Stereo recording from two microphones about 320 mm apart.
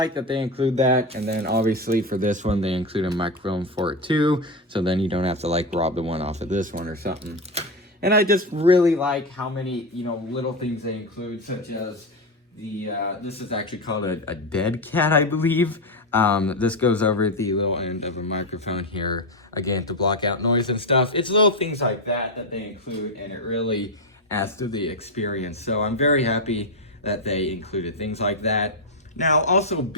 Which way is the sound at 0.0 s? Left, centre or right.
Centre.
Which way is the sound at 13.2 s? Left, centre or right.
Centre.